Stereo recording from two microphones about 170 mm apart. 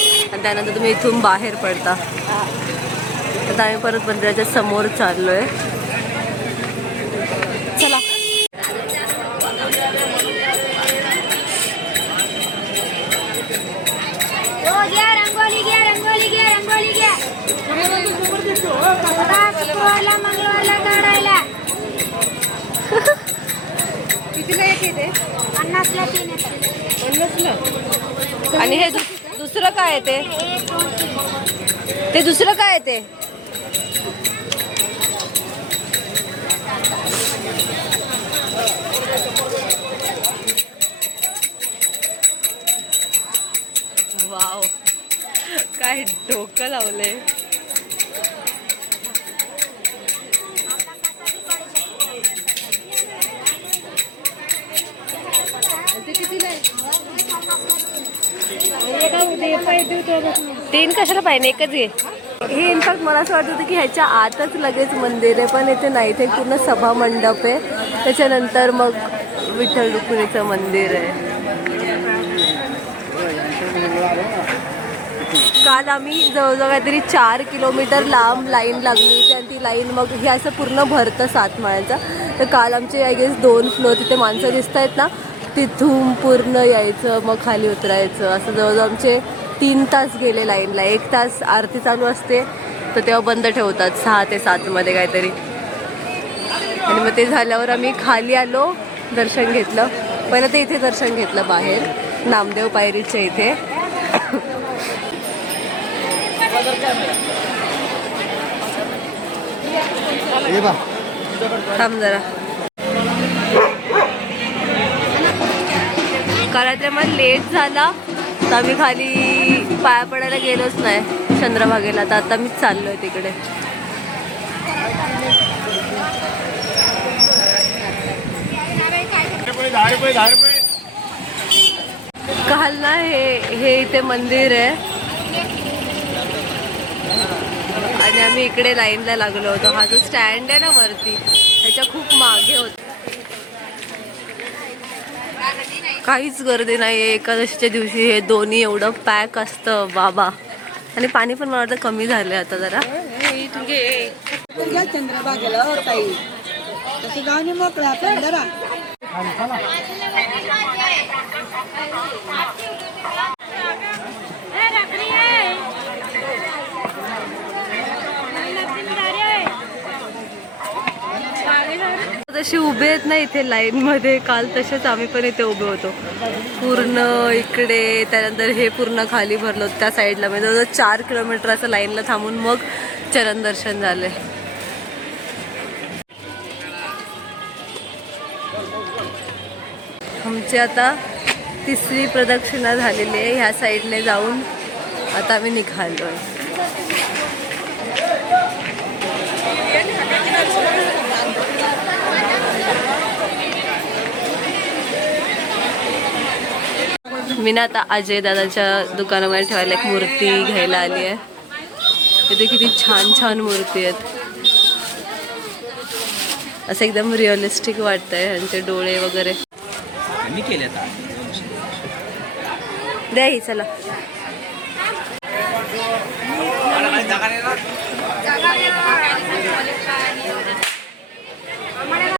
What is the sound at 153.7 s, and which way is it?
Speech, 45° left (ahead or behind).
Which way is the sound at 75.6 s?
Centre (ahead or behind).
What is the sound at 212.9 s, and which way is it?
Speech, 15° right (ahead or behind).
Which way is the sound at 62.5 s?
10° right (ahead or behind).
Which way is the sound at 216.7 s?
15° left (ahead or behind).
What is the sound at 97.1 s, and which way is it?
Speech, centre (ahead or behind).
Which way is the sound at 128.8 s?
35° left (ahead or behind).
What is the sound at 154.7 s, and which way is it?
Speech, 30° left (ahead or behind).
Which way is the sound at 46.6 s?
5° left (ahead or behind).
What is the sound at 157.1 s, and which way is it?
Speech, 35° left (ahead or behind).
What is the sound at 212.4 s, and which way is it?
Speech, centre (ahead or behind).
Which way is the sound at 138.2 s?
5° right (ahead or behind).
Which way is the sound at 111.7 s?
Centre (ahead or behind).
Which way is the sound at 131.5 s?
25° right (ahead or behind).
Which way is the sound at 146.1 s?
Centre (ahead or behind).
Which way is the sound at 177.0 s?
Centre (ahead or behind).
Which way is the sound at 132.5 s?
15° right (ahead or behind).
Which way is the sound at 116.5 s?
5° right (ahead or behind).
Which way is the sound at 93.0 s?
10° right (ahead or behind).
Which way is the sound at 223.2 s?
10° left (ahead or behind).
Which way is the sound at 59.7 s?
45° right (ahead or behind).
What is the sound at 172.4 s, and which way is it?
Speech, 5° right (ahead or behind).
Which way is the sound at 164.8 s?
30° left (ahead or behind).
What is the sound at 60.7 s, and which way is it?
Speech, 10° left (ahead or behind).